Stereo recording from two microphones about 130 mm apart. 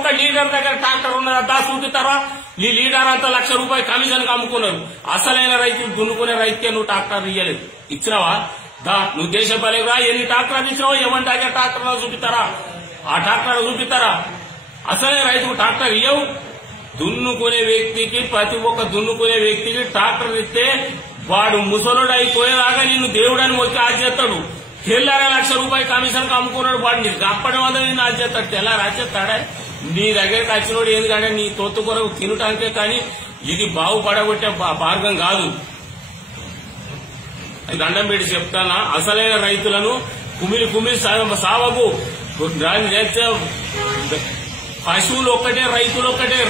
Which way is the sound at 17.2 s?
10° left (ahead or behind).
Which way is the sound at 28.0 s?
15° left (ahead or behind).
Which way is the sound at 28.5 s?
Centre (ahead or behind).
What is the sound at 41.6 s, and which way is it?
A man's voice, centre (ahead or behind).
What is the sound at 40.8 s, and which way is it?
A man's voice, 10° left (ahead or behind).